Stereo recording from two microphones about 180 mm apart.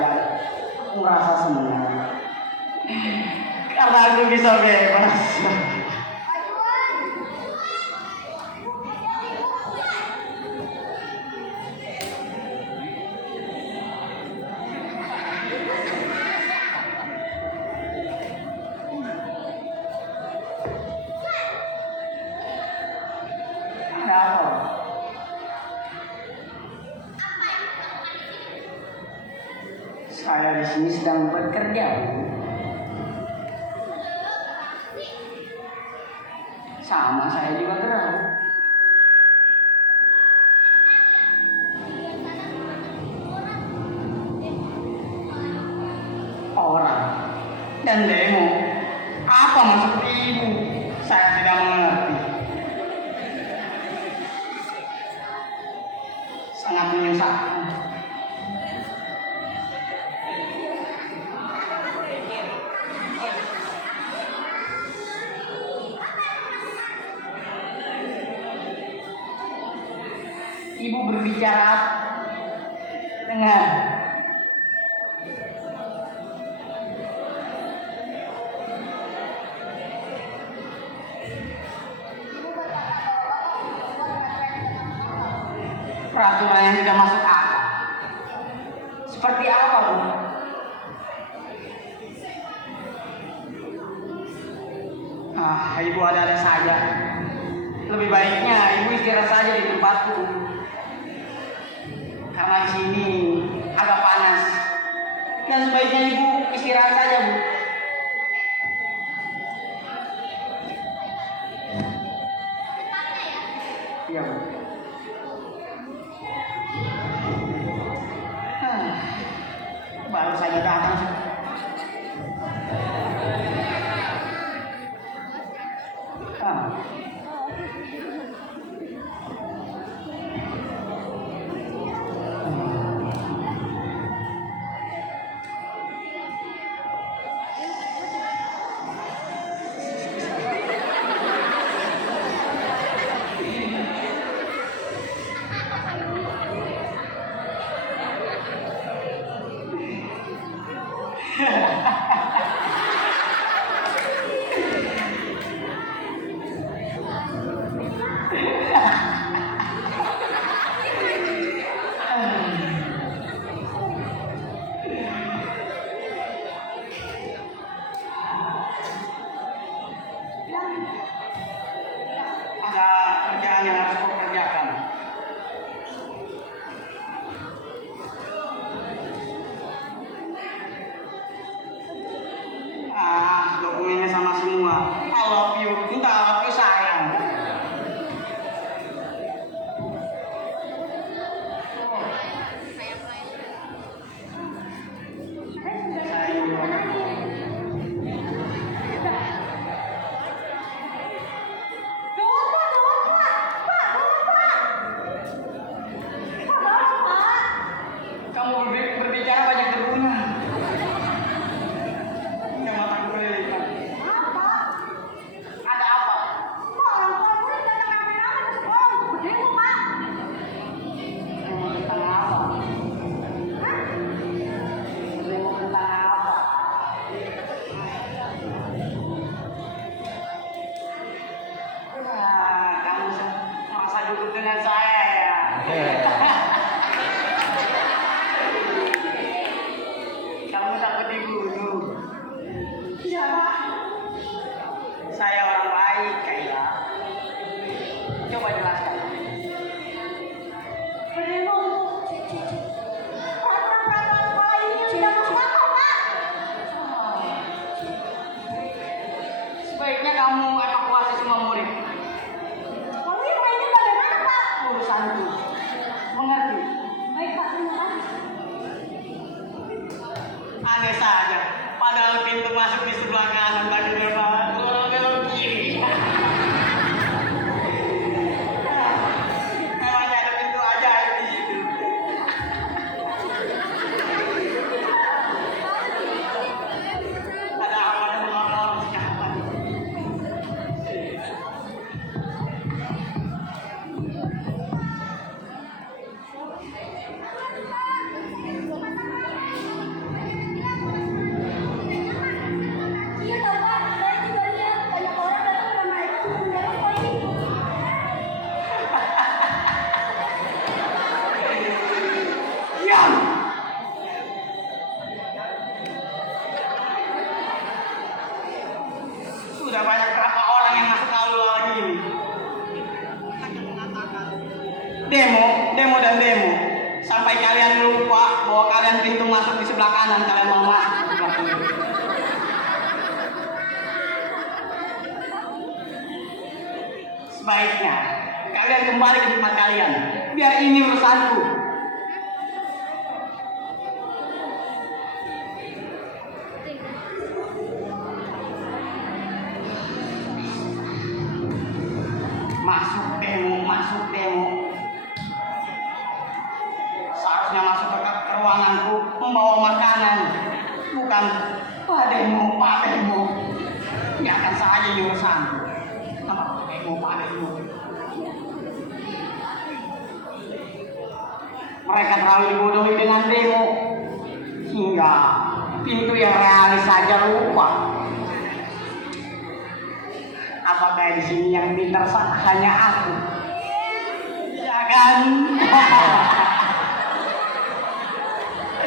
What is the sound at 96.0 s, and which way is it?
A woman's voice, 40° left (ahead or behind).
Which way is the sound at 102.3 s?
40° left (ahead or behind).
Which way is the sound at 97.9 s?
40° left (ahead or behind).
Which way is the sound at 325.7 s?
35° left (ahead or behind).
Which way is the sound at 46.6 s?
40° left (ahead or behind).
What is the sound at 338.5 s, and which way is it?
A man's voice, 35° left (ahead or behind).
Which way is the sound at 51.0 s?
40° left (ahead or behind).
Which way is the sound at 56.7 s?
40° left (ahead or behind).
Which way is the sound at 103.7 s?
40° left (ahead or behind).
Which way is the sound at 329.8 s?
35° left (ahead or behind).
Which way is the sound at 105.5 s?
40° left (ahead or behind).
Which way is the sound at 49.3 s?
40° left (ahead or behind).